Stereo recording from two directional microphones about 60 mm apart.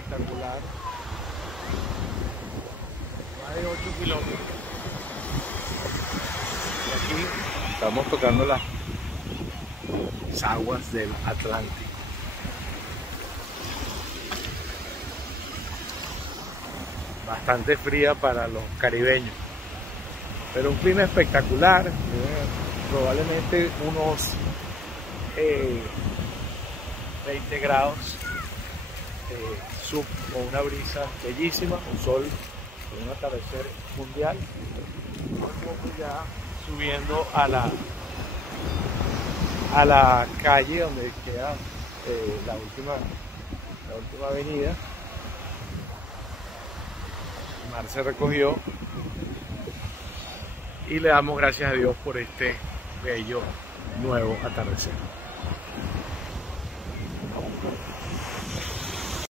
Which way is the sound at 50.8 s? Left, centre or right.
Right.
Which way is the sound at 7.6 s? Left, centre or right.
Centre.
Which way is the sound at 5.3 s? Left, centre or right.
Left.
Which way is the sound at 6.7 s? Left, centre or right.
Left.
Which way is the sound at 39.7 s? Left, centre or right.
Right.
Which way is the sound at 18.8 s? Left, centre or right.
Right.